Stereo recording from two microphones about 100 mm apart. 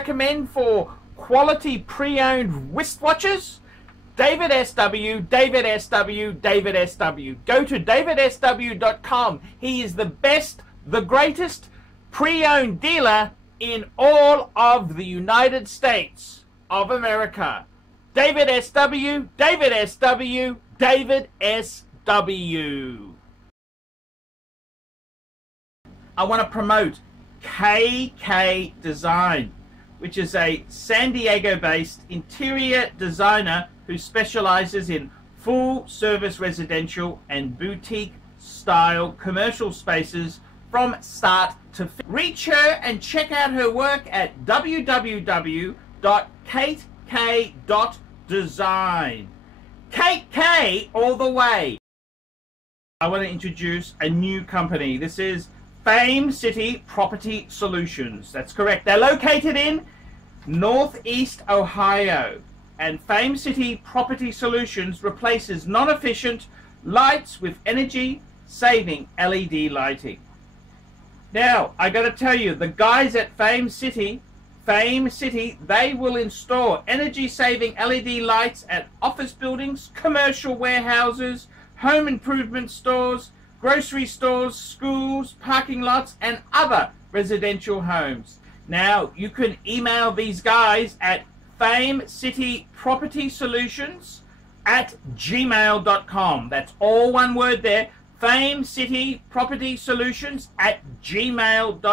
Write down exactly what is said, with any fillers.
recommend for quality pre-owned wristwatches? David S W, David S W, David S W. Go to david s w dot com. He is the best, the greatest pre-owned dealer in all of the United States of America. David S W, David S W, David S W. I want to promote K K Design, which is a San Diego-based interior designer who specializes in full-service residential and boutique-style commercial spaces from start to finish. Reach her and check out her work at w w w dot kate k dot design. Kate K all the way. I want to introduce a new company. This is Fame City Property Solutions. That's correct. They're located in Northeast Ohio. And Fame City Property Solutions replaces non-efficient lights with energy-saving L E D lighting. Now, I got to tell you, the guys at Fame City, Fame City, they will install energy-saving L E D lights at office buildings, commercial warehouses, home improvement stores, grocery stores, schools, parking lots, and other residential homes. Now, you can email these guys at Fame City Property Solutions at gmail dot com. That's all one word there. Fame City Property Solutions at gmail dot com.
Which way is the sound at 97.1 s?
Centre (ahead or behind).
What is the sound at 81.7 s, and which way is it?
A man's voice, 5° left (ahead or behind).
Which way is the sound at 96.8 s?
20° left (ahead or behind).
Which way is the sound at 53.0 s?
10° left (ahead or behind).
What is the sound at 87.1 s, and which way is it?
Speech, centre (ahead or behind).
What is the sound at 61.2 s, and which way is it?
Speech, 5° left (ahead or behind).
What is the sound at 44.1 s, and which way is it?
Speech, 15° left (ahead or behind).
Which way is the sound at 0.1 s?
10° left (ahead or behind).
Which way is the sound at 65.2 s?
15° left (ahead or behind).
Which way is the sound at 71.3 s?
10° left (ahead or behind).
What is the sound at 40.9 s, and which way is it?
Speech, 20° left (ahead or behind).